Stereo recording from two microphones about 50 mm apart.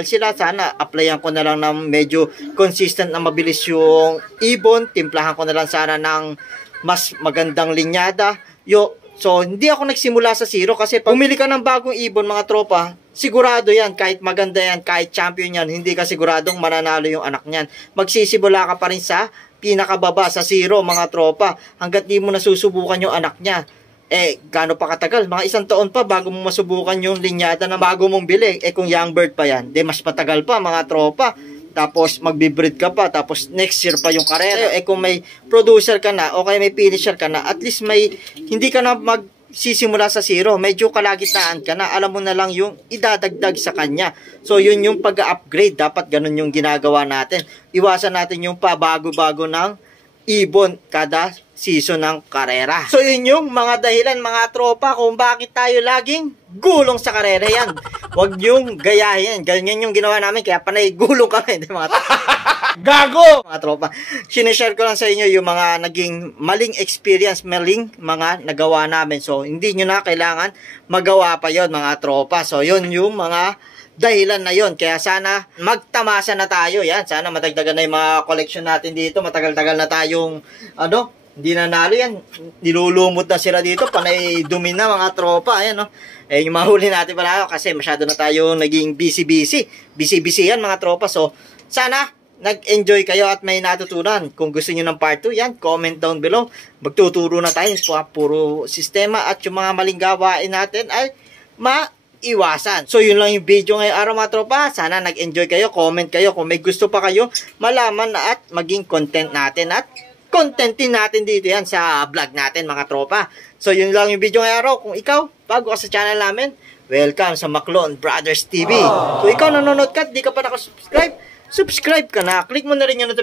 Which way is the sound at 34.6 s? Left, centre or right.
Centre.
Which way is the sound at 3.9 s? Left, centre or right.
Left.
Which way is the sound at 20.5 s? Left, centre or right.
Left.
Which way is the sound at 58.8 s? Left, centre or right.
Left.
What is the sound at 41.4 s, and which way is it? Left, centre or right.
A man's voice, centre.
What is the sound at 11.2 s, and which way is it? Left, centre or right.
A man's voice, centre.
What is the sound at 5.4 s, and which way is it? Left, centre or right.
A man's voice, centre.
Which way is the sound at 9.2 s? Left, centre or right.
Left.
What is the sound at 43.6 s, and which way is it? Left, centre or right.
A man's voice, centre.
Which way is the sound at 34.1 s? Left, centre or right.
Centre.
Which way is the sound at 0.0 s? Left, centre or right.
Left.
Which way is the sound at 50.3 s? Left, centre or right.
Left.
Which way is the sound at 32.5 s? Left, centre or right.
Centre.